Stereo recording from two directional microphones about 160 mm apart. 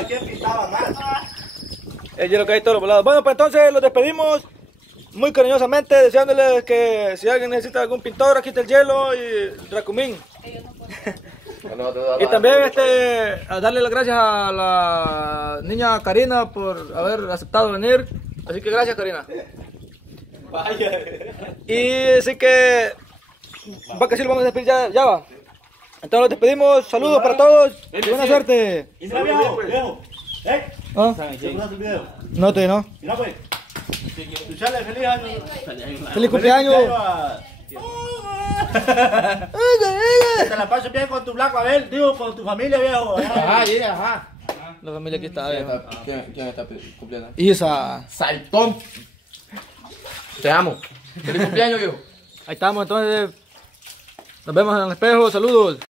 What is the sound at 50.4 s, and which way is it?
Speech, 5° left (ahead or behind).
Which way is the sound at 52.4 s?
5° right (ahead or behind).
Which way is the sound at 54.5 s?
5° right (ahead or behind).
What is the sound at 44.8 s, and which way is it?
Speech, centre (ahead or behind).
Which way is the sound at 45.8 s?
35° left (ahead or behind).